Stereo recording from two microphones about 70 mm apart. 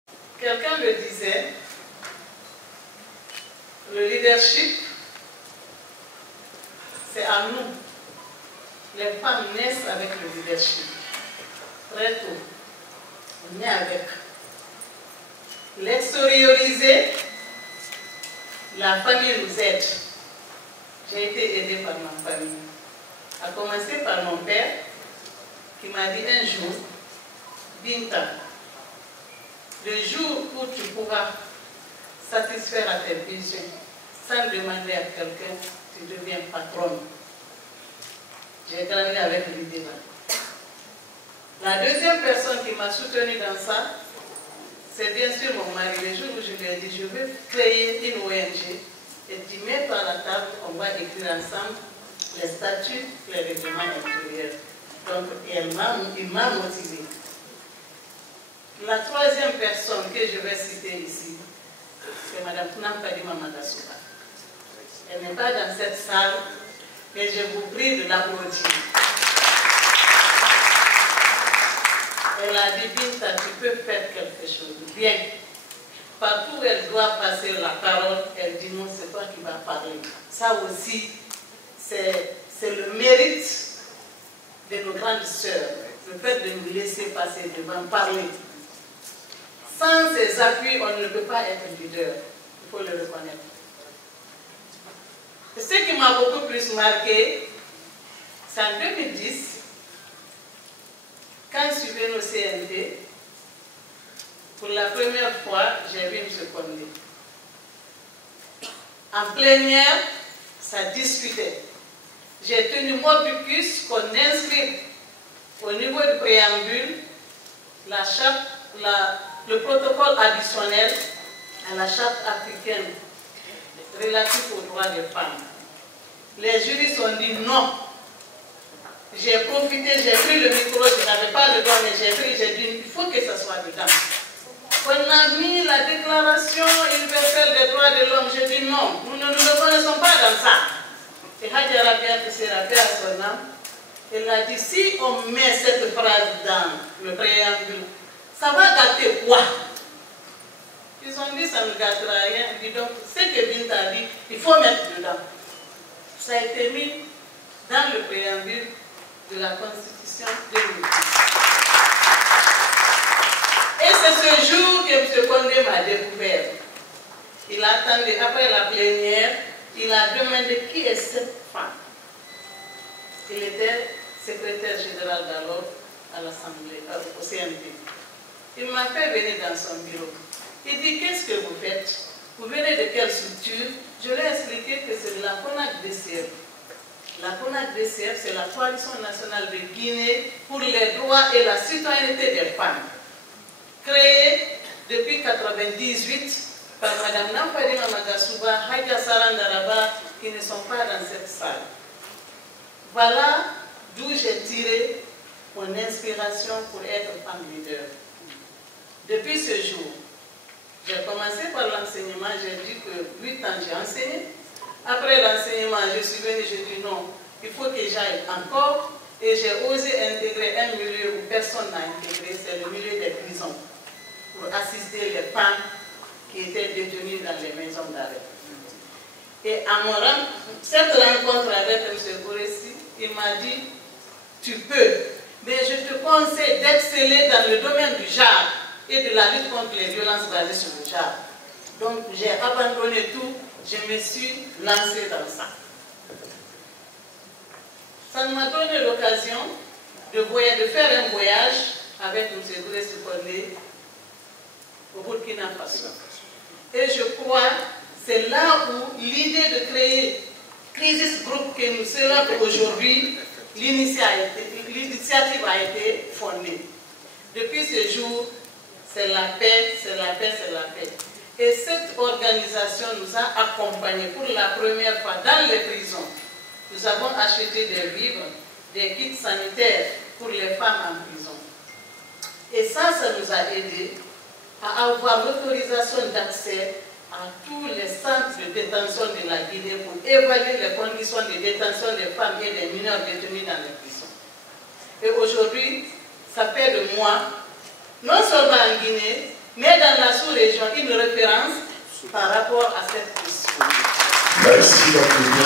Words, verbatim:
Quelqu'un me disait, le leadership, c'est à nous. Les femmes naissent avec le leadership. Très tôt, on naît avec. L'extérioriser, la famille nous aide. J'ai été aidée par ma famille. A commencer par mon père, qui m'a dit un jour, Binta, le jour où tu pourras satisfaire à tes besoins, sans demander à quelqu'un, tu deviens patronne. J'ai grandi avec l'idée là. La deuxième personne qui m'a soutenue dans ça, c'est bien sûr mon mari. Le jour où je lui ai dit, je veux créer une O N G et tu mets par la table, on va écrire ensemble les statuts, les règlements intérieurs. Donc, il m'a motivé. La troisième personne que je vais citer ici, c'est Mme Nampadi Mamadasouba. Elle n'est pas dans cette salle, mais je vous prie de l'applaudir. Elle a dit, Binta, tu peux faire quelque chose. Bien. Partout où elle doit passer la parole, elle dit non, c'est toi qui vas parler. Ça aussi, c'est le mérite de nos grandes sœurs. Le fait de nous laisser passer devant parler. Sans ces appuis, on ne peut pas être leader. Il faut le reconnaître. Et ce qui m'a beaucoup plus marqué, c'est en deux mille dix, quand je suis venue au C N T, pour la première fois, j'ai vu M. Condé. En plénière, ça discutait. J'ai tenu mordicus qu'on inscrit au niveau du préambule la charte, la, le protocole additionnel à la charte africaine relatif aux droits des femmes. Les juristes ont dit non. J'ai profité, j'ai pris le micro, je n'avais pas le droit, mais j'ai pris, j'ai dit il faut que ça soit dedans. On a mis la déclaration universelle des droits de l'homme, j'ai dit non, nous ne nous reconnaissons pas dans ça. Et Hadjara Biat, qui s'est rappelé à son âme, elle a dit si on met cette phrase dans le préambule, ça va gâter quoi? Ils ont dit ça ne gâtera rien. Dis donc, ce que Binta a dit, il faut mettre dedans. Ça a été mis dans le préambule de la Constitution deux mille dix. Et c'est ce jour que M. Condé m'a découvert. Il attendait, après la plénière, il a demandé qui est cette femme. Il était secrétaire général d'alors à l'Assemblée, au C N P. Il m'a fait venir dans son bureau. Il dit, qu'est-ce que vous faites? Vous venez de quelle structure? Je lui ai expliqué que c'est de la CONAC-D C F. La CONAC-D C F, c'est la Coalition nationale de Guinée pour les droits et la citoyenneté des femmes. Créée depuis mille neuf cent quatre-vingt-dix-huit par Mme Nampadima Magasuba, Haïtia Sarandaraba, qui ne sont pas dans cette salle. Voilà d'où j'ai tiré mon inspiration pour être femme leader. Depuis ce jour, j'ai commencé par l'enseignement, j'ai dit que huit ans j'ai enseigné. Après l'enseignement, je suis venue, j'ai dit non, il faut que j'aille encore. Et j'ai osé intégrer un milieu où personne n'a intégré, c'est le milieu des prisons, pour assister les femmes qui étaient détenues dans les maisons d'arrêt. Et à mon cette rencontre avec M. Kouressi, il m'a dit, tu peux, mais je te conseille d'exceller dans le domaine du genre et de la lutte contre les violences basées sur le genre. Donc j'ai abandonné tout, je me suis lancée dans ça. Ça m'a donné l'occasion de, de faire un voyage avec M. Kouressi Condé au Burkina Faso. Et je crois que c'est là où l'idée de créer Crisis Group que nous célébrons aujourd'hui, l'initiative a été fondée. Depuis ce jour, c'est la paix, c'est la paix, c'est la paix. Et cette organisation nous a accompagnés pour la première fois dans les prisons. Nous avons acheté des vivres, des kits sanitaires pour les femmes en prison. Et ça, ça nous a aidés à avoir l'autorisation d'accès à tous les centres de détention de la Guinée pour évaluer les conditions de détention des femmes et des mineurs détenus dans les prisons. Et aujourd'hui, ça fait de moi, non seulement en Guinée, mais dans la sous-région, une référence par rapport à cette question. Merci.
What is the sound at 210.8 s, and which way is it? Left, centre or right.
Speech, left.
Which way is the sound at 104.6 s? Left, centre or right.
Left.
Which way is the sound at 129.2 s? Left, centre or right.
Left.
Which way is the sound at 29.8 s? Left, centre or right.
Left.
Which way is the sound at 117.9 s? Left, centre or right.
Left.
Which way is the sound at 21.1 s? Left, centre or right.
Left.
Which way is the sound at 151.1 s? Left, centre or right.
Left.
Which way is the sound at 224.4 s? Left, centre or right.
Left.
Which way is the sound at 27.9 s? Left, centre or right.
Left.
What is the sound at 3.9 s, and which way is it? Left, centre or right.
Speech, left.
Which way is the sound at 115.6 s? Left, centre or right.
Left.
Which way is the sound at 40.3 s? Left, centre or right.
Right.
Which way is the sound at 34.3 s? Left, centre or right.
Left.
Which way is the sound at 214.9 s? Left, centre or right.
Left.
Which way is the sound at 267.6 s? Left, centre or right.
Left.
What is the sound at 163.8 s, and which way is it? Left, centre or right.
Clapping, left.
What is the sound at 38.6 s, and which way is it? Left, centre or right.
A woman's voice, left.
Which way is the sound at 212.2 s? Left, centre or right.
Left.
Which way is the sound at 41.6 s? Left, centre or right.
Left.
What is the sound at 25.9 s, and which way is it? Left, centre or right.
A woman's voice, left.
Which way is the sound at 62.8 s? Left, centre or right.
Left.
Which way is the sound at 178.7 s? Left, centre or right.
Left.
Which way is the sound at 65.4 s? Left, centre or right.
Left.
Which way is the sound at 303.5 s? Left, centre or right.
Left.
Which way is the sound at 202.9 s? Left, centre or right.
Left.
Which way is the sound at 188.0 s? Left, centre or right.
Left.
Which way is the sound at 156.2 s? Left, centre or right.
Left.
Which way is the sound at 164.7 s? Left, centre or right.
Left.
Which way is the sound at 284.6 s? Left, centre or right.
Left.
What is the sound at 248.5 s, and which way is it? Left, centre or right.
Speech, left.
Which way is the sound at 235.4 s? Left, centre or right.
Left.